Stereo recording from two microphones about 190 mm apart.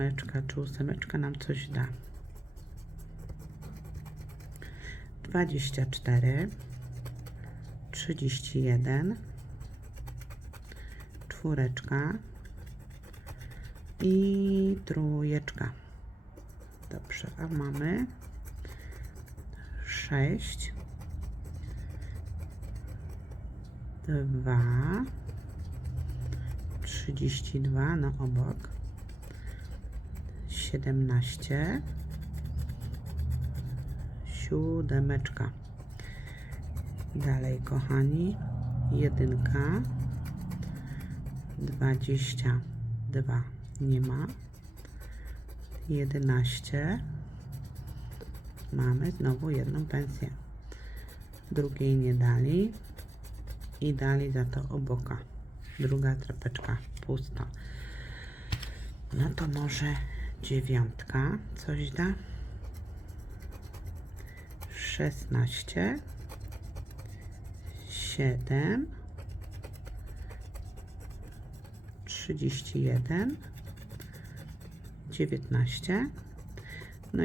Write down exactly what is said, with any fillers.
ósemeczka, czy ósemeczka nam coś da. dwadzieścia cztery, trzydzieści jeden, czwóreczka i trójeczka. Dobrze, a mamy sześć, dwa, trzydzieści dwa, no obok, siedemnaście, siódemeczka. Dalej, kochani, jedynka, dwadzieścia dwa, nie ma, jedenaście, mamy znowu jedną pensję, drugiej nie dali i dali za to oboka, druga trapeczka pusta. No to może dziewiątka coś da, szesnaście, siedem, trzydzieści jeden, dziewiętnaście,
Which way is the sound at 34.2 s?
15° right (ahead or behind).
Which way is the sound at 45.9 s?
15° right (ahead or behind).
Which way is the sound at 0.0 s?
15° right (ahead or behind).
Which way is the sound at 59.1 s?
15° right (ahead or behind).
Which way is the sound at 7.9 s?
15° right (ahead or behind).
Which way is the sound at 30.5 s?
15° right (ahead or behind).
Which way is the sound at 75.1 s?
15° right (ahead or behind).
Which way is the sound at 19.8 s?
15° right (ahead or behind).